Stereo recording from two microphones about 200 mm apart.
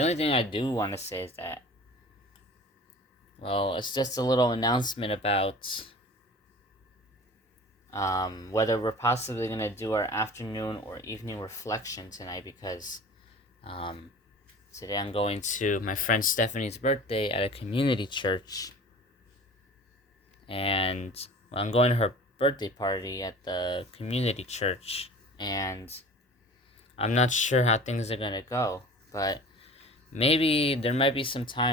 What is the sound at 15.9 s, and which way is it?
Speech, 40° left (ahead or behind).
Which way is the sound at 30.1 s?
30° left (ahead or behind).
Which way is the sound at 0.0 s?
30° left (ahead or behind).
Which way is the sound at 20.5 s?
30° left (ahead or behind).